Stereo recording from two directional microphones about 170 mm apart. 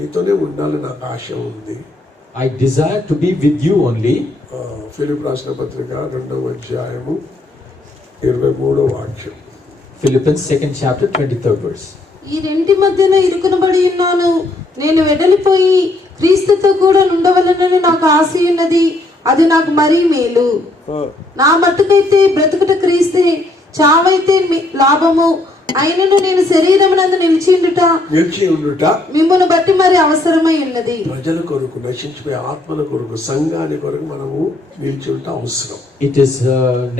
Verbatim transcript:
మీతోనే ఉండాలని నాకు ఆశ ఉంది. I desire to be with you only. Philippi రాసిన పత్రిక రెండవ అధ్యాయము ఇరవై మూడవ వాక్యం. Philippians second chapter twenty-third verse. ఈ రెంటి మధ్యన ఇరుకునబడి ఉన్నాను, నేను వెడలిపోయి క్రీస్తుతో కూడా ఉండవలనని నాకు ఆశ ఉన్నది, అది నాకు మరీ మేలు. నా మట్టుకైతే బ్రతుకుట క్రీస్తే, చావైతే లాభము. అయినను నేను శరీరమునందు నిలిచిండుట నిలిచి ఉండుట మిమ్మును బట్టి మరి అవసరమై ఉన్నది. ప్రజల కొరకు, నశించిపోయే ఆత్మల కొరకు, సంఘాని కొరకు మనము నిలిచి ఉంట అవసరం. It is uh,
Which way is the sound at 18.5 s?
20° right (ahead or behind).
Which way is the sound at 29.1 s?
20° right (ahead or behind).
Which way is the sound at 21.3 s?
20° right (ahead or behind).